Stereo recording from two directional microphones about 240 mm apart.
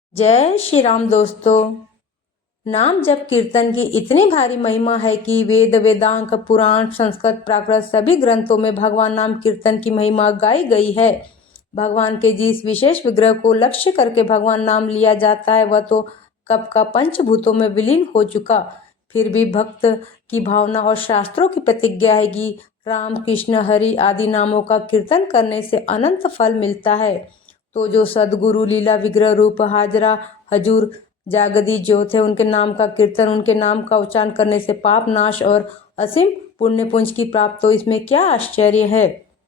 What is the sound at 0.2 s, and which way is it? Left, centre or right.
Speech, left.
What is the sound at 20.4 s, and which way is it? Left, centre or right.
Speech, left.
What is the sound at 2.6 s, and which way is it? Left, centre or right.
Speech, left.